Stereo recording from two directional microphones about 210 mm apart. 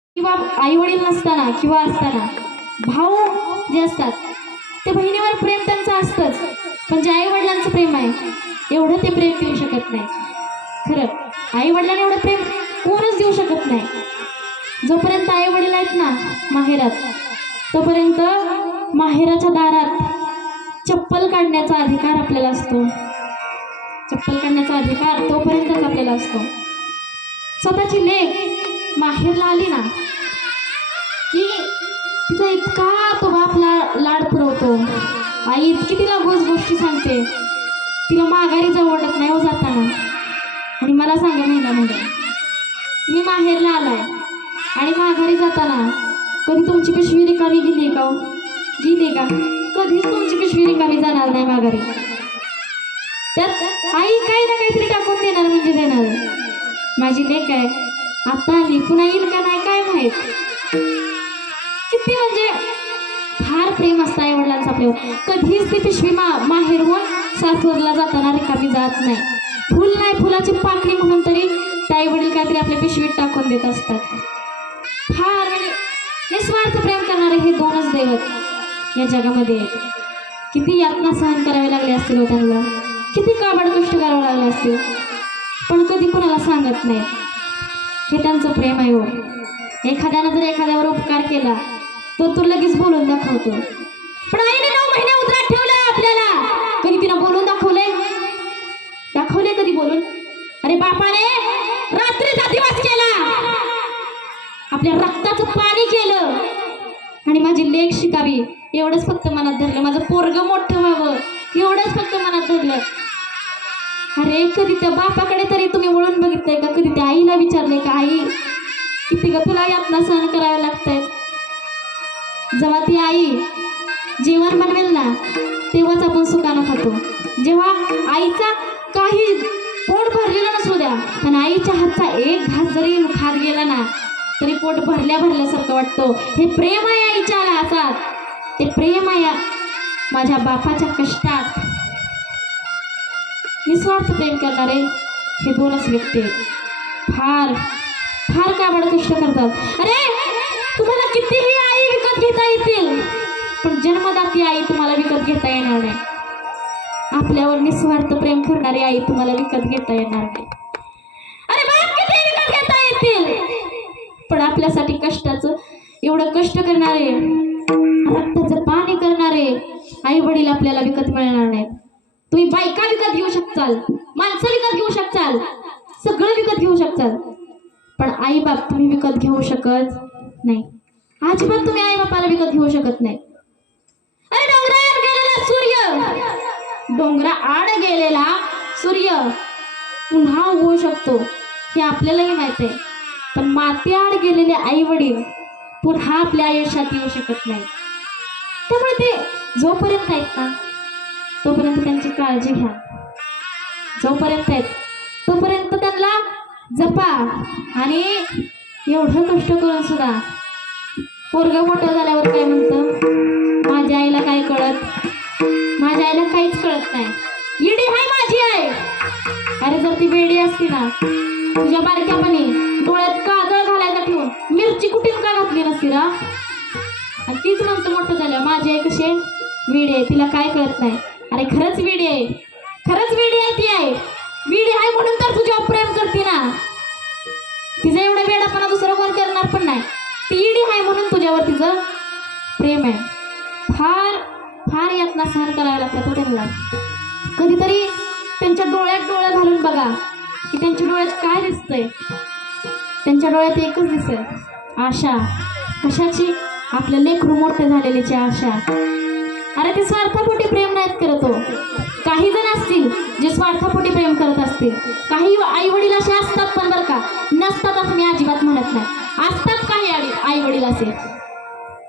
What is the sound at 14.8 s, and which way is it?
A woman's voice, 55° left (ahead or behind).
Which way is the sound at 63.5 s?
55° left (ahead or behind).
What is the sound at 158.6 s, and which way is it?
Speech, 55° left (ahead or behind).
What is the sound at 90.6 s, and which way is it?
Music, 55° left (ahead or behind).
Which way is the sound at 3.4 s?
55° left (ahead or behind).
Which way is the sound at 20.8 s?
55° left (ahead or behind).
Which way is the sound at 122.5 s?
55° left (ahead or behind).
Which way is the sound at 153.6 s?
55° left (ahead or behind).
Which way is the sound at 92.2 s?
55° left (ahead or behind).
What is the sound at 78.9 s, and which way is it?
A woman's voice, 55° left (ahead or behind).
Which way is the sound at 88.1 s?
55° left (ahead or behind).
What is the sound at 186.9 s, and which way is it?
A woman's voice, 55° left (ahead or behind).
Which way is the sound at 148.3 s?
55° left (ahead or behind).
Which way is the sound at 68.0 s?
55° left (ahead or behind).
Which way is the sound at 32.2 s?
65° left (ahead or behind).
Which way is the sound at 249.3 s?
55° left (ahead or behind).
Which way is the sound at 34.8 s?
55° left (ahead or behind).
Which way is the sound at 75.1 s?
55° left (ahead or behind).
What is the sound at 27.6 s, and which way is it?
Speech, 60° left (ahead or behind).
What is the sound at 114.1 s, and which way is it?
Speech, 55° left (ahead or behind).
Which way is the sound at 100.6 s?
55° left (ahead or behind).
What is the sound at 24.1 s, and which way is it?
Speech, 60° left (ahead or behind).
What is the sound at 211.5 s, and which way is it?
A woman's voice, 50° left (ahead or behind).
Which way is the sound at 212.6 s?
50° left (ahead or behind).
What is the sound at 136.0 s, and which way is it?
A child's voice, 55° left (ahead or behind).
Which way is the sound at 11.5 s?
55° left (ahead or behind).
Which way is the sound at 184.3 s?
55° left (ahead or behind).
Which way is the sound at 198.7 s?
50° left (ahead or behind).